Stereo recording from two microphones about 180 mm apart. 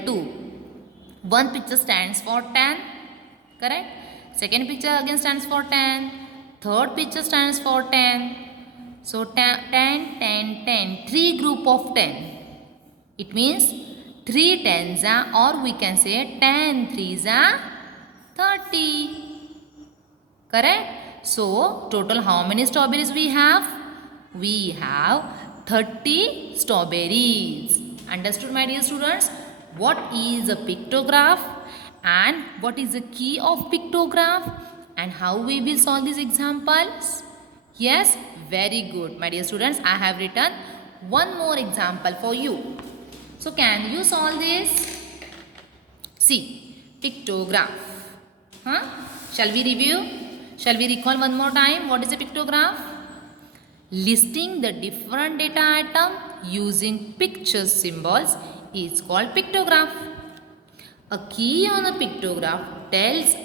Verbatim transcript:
two. One picture stands for ten. Correct? Second picture again stands for ten. Third picture stands for ten. So ten, ten, ten. Three group of ten. It means three tens are, or we can say ten threes are thirty. Correct? So total how many strawberries we have? We have thirty strawberries. Understood, my dear students? What is a pictograph and what is the key of pictograph and how we will solve these examples? Yes, very good, my dear students. I have written one more example for you. So can you solve this? See, pictograph. Huh? Shall we review? Shall we recall one more time what is a pictograph? Listing the different data items using picture symbols is called pictograph. A key on a pictograph tells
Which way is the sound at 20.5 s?
65° right (ahead or behind).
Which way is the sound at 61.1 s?
65° right (ahead or behind).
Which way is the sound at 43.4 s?
60° right (ahead or behind).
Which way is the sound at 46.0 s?
65° right (ahead or behind).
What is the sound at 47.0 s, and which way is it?
A woman's voice, 65° right (ahead or behind).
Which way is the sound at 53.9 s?
65° right (ahead or behind).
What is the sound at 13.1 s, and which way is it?
A woman's voice, 65° right (ahead or behind).